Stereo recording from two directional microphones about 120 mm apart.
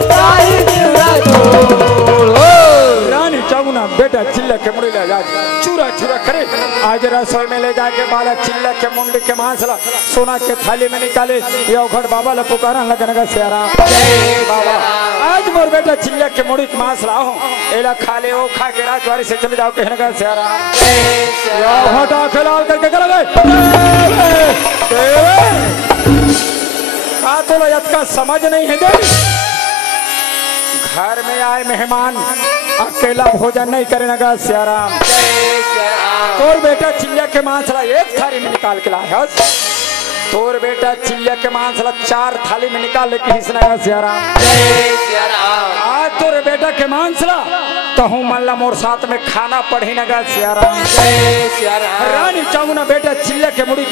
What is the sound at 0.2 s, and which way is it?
Music, 25° left (ahead or behind).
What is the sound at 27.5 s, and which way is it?
Speech, 25° left (ahead or behind).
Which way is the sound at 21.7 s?
30° left (ahead or behind).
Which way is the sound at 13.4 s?
15° left (ahead or behind).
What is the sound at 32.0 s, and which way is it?
Speech, 15° left (ahead or behind).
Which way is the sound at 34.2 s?
25° left (ahead or behind).